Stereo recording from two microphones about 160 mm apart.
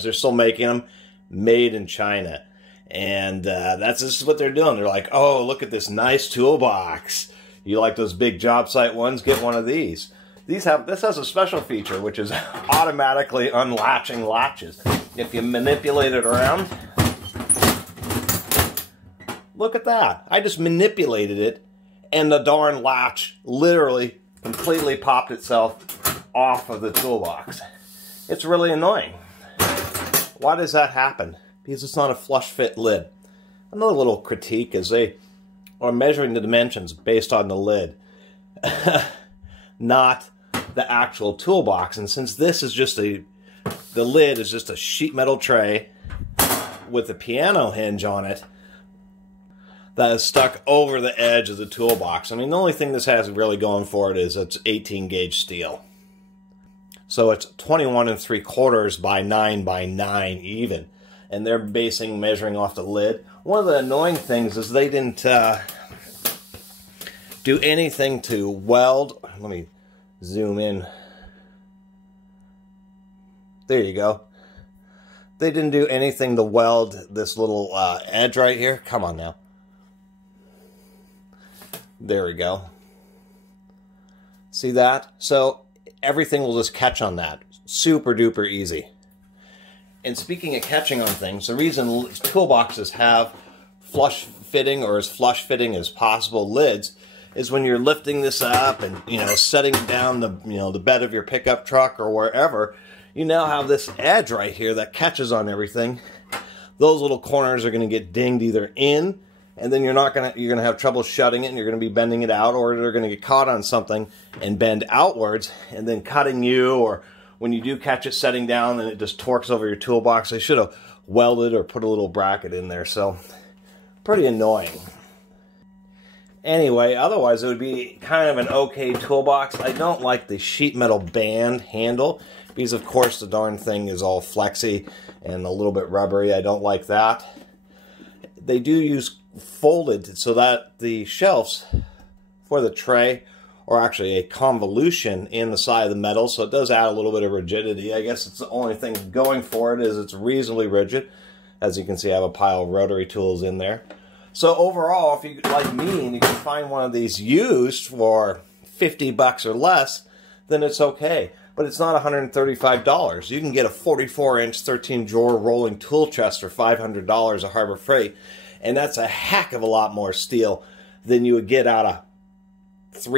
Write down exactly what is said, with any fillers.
They're still making them, made in China. And uh, that's just what they're doing. They're like, oh, look at this nice toolbox. You like those big job site ones? Get one of these. These have, this has a special feature, which is automatically unlatching latches. If you manipulate it around, look at that. I just manipulated it, and the darn latch literally completely popped itself off of the toolbox. It's really annoying. Why does that happen? Because it's not a flush fit lid. Another little critique is they are measuring the dimensions based on the lid, not the actual toolbox. And since this is just a, the lid is just a sheet metal tray with a piano hinge on it that is stuck over the edge of the toolbox. I mean, the only thing this has really going for it is it's eighteen gauge steel. So it's twenty-one and three quarters by nine by nine even. And they're basing measuring off the lid. One of the annoying things is they didn't uh, do anything to weld. Let me zoom in. There you go. They didn't do anything to weld this little uh, edge right here. Come on now. There we go. See that? So everything will just catch on that. Super duper easy. And speaking of catching on things, the reason toolboxes have flush fitting or as flush fitting as possible lids is when you're lifting this up and, you know, setting down the, you know, the bed of your pickup truck or wherever, you now have this edge right here that catches on everything. Those little corners are going to get dinged either in, and then you're not going to, you're going to have trouble shutting it, and you're going to be bending it out, or they're going to get caught on something and bend outwards and then cutting you, or when you do catch it setting down and it just torques over your toolbox. They should have welded or put a little bracket in there, so pretty annoying. Anyway, otherwise it would be kind of an okay toolbox. I don't like the sheet metal band handle because of course the darn thing is all flexy and a little bit rubbery. I don't like that. They do use folded so that the shelves for the tray or actually a convolution in the side of the metal, so it does add a little bit of rigidity. I guess it's the only thing going for it is it's reasonably rigid. As you can see, I have a pile of rotary tools in there. So overall, if you like me and you can find one of these used for fifty bucks or less, then it's okay. But it's not one hundred thirty-five dollars. You can get a forty-four inch thirteen drawer rolling tool chest for five hundred dollars at Harbor Freight, and that's a heck of a lot more steel than you would get out of three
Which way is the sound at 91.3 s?
40° left (ahead or behind).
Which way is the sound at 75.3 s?
20° left (ahead or behind).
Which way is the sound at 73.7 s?
20° left (ahead or behind).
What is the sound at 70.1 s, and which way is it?
Speech, 20° left (ahead or behind).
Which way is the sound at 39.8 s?
40° left (ahead or behind).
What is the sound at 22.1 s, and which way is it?
Speech, 30° left (ahead or behind).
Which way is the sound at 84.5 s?
30° left (ahead or behind).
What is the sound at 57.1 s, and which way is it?
Speech, 30° left (ahead or behind).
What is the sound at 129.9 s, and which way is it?
Speech, 15° left (ahead or behind).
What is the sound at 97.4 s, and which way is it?
Speech, 20° left (ahead or behind).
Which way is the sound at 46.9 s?
40° left (ahead or behind).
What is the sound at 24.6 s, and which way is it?
Speech, 15° left (ahead or behind).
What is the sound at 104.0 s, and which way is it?
Speech, 20° left (ahead or behind).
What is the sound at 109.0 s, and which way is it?
Speech, 25° left (ahead or behind).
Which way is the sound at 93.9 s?
30° left (ahead or behind).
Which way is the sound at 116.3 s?
5° left (ahead or behind).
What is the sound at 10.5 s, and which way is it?
Speech, 15° left (ahead or behind).